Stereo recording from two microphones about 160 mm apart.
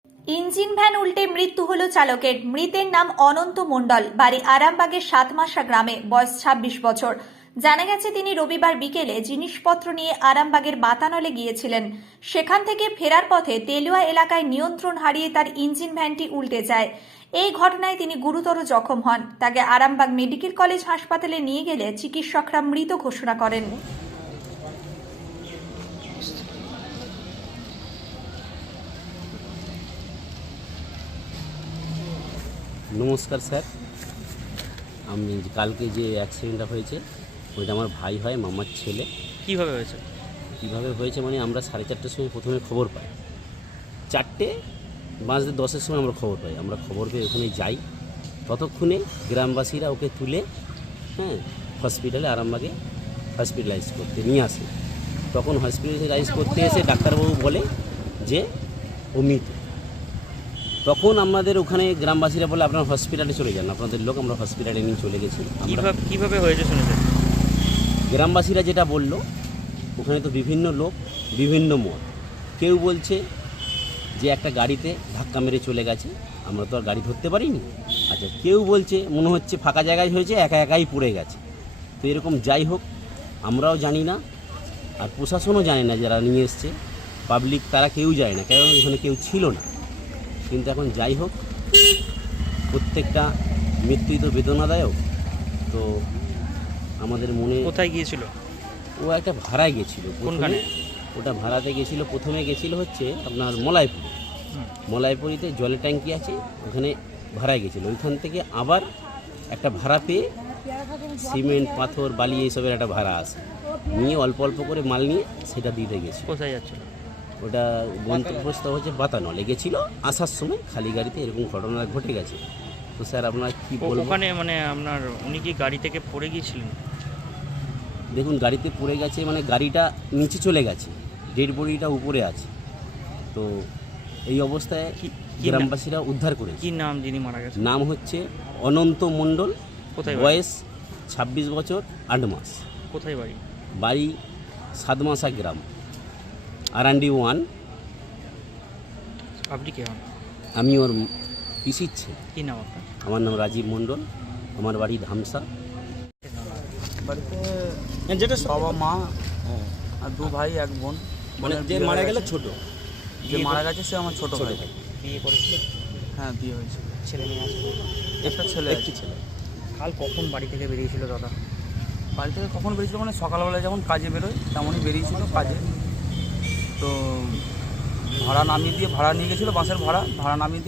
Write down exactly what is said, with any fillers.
Engine van উল্টে মৃত্যু হলো চালকের। মৃতের নাম অনন্ত মণ্ডল, বাড়ি আরামবাগের সাতমাসা গ্রামে, বয়স ছাব্বিশ বছর। জানা গেছে তিনি রবিবার বিকেলে জিনিসপত্র নিয়ে আরামবাগের বাতানলে গিয়েছিলেন। সেখান থেকে ফেরার পথে তেলুয়া এলাকায় নিয়ন্ত্রণ হারিয়ে তার ইঞ্জিন ভ্যানটি উল্টে যায়। এই ঘটনায় তিনি গুরুতর জখম হন। তাকে আরামবাগ মেডিকেল কলেজ হাসপাতালে নিয়ে গেলে চিকিৎসকরা মৃত ঘোষণা করেন। নমস্কার স্যার, আমি কালকে যে অ্যাক্সিডেন্টটা হয়েছে ওইটা আমার ভাই হয়, মামার ছেলে। কিভাবে হয়েছে? কিভাবে হয়েছে মানে আমরা সাড়ে চারটের সময় প্রথমে খবর পাই, চারটে বাজতে দশের সময় আমরা খবর পাই। আমরা খবর পেয়ে ওখানে যাই, ততক্ষণে গ্রামবাসীরা ওকে তুলে হ্যাঁ হসপিটালে আরামবাগে হসপিটালাইজ করতে নিয়ে আসে। তখন হসপিটালাইজ করতে এসে ডাক্তারবাবু বলে যে ও মৃত। তখন আমাদের ওখানে গ্রামবাসীরা বলে আপনারা হসপিটালে চলে যান, আপনাদের লোক। আমরা হসপিটালে নিয়ে চলে গেছি। কীভাবে হয়েছে শুনেছেন? গ্রামবাসীরা যেটা বললো, ওখানে তো বিভিন্ন লোক বিভিন্ন মত। কেউ বলছে যে একটা গাড়িতে ধাক্কা মেরে চলে গেছে, আমরা তো আর গাড়ি ধরতে পারিনি। আচ্ছা, কেউ বলছে মনে হচ্ছে ফাঁকা জায়গায় হয়েছে, একা একাই পড়ে গেছে। তো এরকম যাই হোক, আমরাও জানি না, আর প্রশাসনও জানে না, যারা নিয়ে এসছে পাবলিক তারা কেউ যায় না, কারণ ওখানে কেউ ছিল না। কিন্তু এখন যাই হোক, প্রত্যেকটা মৃত্যুই তো বেদনাদায়ক। তো আমাদের মনে কোথায় গিয়েছিল? ও একটা ভাড়ায় গেছিলো। কোনখানে? ওটা ভাড়াতে গেছিলো। প্রথমে গেছিলো হচ্ছে আপনার মলাইপুর, মলাইপুরিতে জলের ট্যাঙ্কি আছে, ওখানে ভাড়ায় গেছিলো। ওইখান থেকে আবার একটা ভাড়া পেয়ে সিমেন্ট পাথর বালি এইসবের একটা ভাড়া আসে, নিয়ে অল্প অল্প করে মাল নিয়ে সেটা দিতে গেছে। কোথায় যাচ্ছিল? ওটা গন্তব্যস্থল হচ্ছে বাতানলে গেছিলো। আসার সময় খালি গাড়িতে এরকম ঘটনা ঘটে গেছে। তো স্যার আপনার কী বলবো? ওখানে মানে আপনার উনি কি গাড়ি থেকে পড়ে গিয়েছিলেন? দেখুন, গাড়িতে পড়ে গেছে মানে গাড়িটা নিচে চলে গেছে, ডেড বডিটা উপরে আছে। তো এই অবস্থায় গ্রামবাসীরা উদ্ধার করে। কি নাম যিনি মারা গেছে? নাম হচ্ছে অনন্ত মণ্ডল, বয়স ছাব্বিশ বছর আট মাস। কোথায় বাড়ি? বাড়ি সাতমাসা গ্রাম, আরান্ডি ওয়ান। আপনি কে হন? আমি ওর পিসির ছেলে। কী নাম আপনার? আমার নাম রাজীব মণ্ডল, আমার বাড়ি ধামসা। বাড়িতে যেটা বাবা মা আর দু ভাই এক বোন। মানে যে মারা গেল ছোট, যে মারা গেছে সে আমার ছোট ভাই। বিয়ে করেছিল? হ্যাঁ, বিয়ে হয়েছে। ছেলে মেয়ে আছে? একটা ছেলে, একটি ছেলে। কাল কখন বাড়ি থেকে বেরিয়েছিল দাদা? বাড়ি থেকে কখন বেরিয়েছিল মানে সকালবেলায় যেমন কাজে বেরোয় তেমনই বেরিয়েছিল কাজে। তো ভাড়া নামিয়ে দিয়ে ভাড়া নিয়ে গেছিলো, বাসের ভাড়া ভাড়া নামিয়ে দিয়ে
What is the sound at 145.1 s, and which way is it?
Speech, 25° left (ahead or behind).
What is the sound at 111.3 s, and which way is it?
Speech, 55° left (ahead or behind).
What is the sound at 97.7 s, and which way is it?
Speech, 10° right (ahead or behind).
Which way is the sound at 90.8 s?
20° left (ahead or behind).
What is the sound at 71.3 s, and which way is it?
Speech, 45° left (ahead or behind).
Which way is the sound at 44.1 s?
60° left (ahead or behind).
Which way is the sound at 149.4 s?
5° right (ahead or behind).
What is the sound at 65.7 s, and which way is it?
Speech, 10° right (ahead or behind).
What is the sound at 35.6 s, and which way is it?
Speech, 25° left (ahead or behind).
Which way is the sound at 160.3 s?
15° left (ahead or behind).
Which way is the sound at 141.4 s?
25° left (ahead or behind).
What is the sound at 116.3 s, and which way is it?
A man's voice, 10° right (ahead or behind).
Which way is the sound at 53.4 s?
50° left (ahead or behind).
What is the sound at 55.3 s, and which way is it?
Speech, 45° left (ahead or behind).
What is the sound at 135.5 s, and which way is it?
Speech, 20° left (ahead or behind).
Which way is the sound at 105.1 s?
55° left (ahead or behind).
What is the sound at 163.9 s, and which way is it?
Speech, centre (ahead or behind).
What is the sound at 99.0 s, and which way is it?
Speech, 25° left (ahead or behind).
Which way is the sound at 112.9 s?
50° left (ahead or behind).